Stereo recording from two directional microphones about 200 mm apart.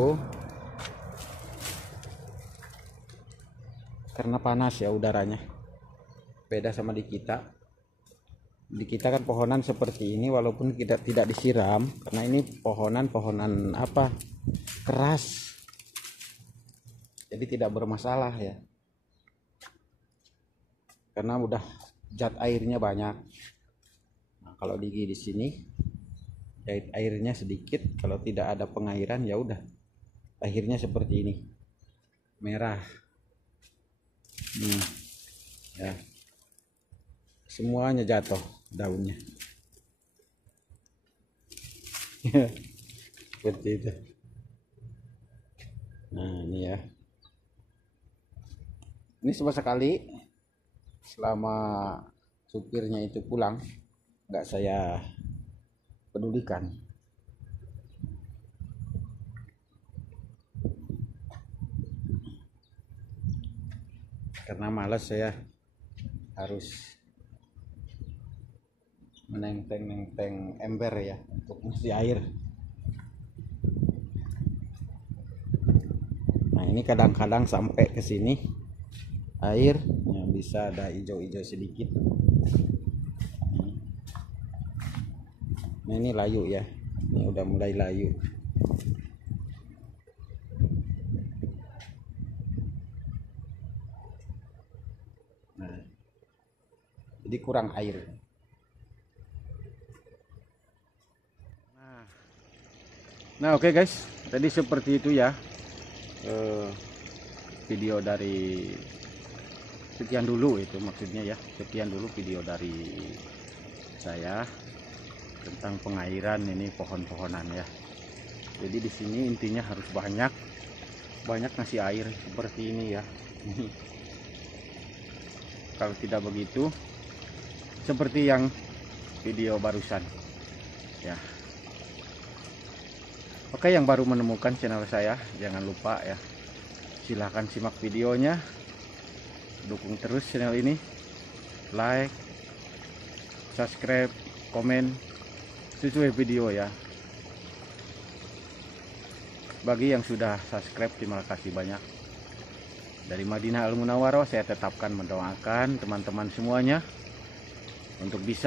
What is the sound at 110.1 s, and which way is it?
Speech, 5° left (ahead or behind).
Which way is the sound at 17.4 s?
20° left (ahead or behind).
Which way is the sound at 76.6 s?
15° left (ahead or behind).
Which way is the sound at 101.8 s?
5° left (ahead or behind).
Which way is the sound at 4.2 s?
25° left (ahead or behind).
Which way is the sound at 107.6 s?
10° left (ahead or behind).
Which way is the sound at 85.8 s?
20° left (ahead or behind).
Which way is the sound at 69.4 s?
10° left (ahead or behind).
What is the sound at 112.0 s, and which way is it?
Speech, 15° left (ahead or behind).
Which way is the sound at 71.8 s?
35° left (ahead or behind).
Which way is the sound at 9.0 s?
20° left (ahead or behind).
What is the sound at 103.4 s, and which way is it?
Speech, 5° left (ahead or behind).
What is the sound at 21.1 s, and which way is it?
Speech, 15° left (ahead or behind).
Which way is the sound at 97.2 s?
5° left (ahead or behind).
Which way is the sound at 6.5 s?
10° left (ahead or behind).